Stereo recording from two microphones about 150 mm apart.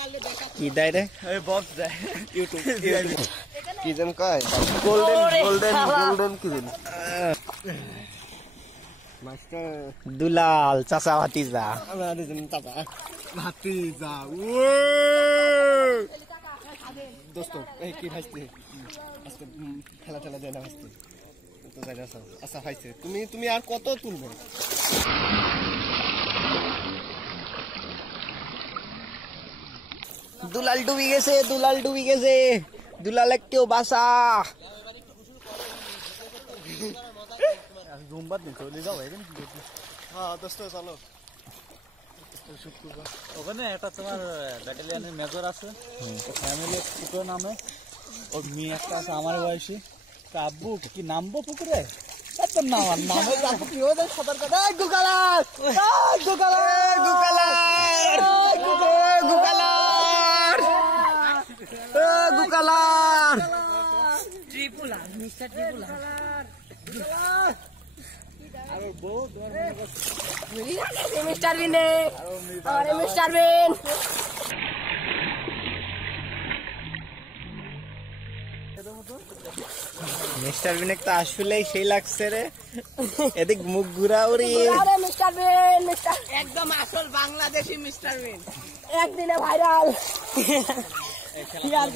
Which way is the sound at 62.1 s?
25° left (ahead or behind).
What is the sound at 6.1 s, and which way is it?
Speech, 20° left (ahead or behind).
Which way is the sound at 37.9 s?
15° right (ahead or behind).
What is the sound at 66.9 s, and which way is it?
Speech, 90° right.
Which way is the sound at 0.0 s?
45° left (ahead or behind).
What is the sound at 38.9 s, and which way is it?
Speech, 10° right (ahead or behind).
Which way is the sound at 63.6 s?
90° right.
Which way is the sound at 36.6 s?
10° left (ahead or behind).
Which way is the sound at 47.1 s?
30° right (ahead or behind).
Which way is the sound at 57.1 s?
Centre (ahead or behind).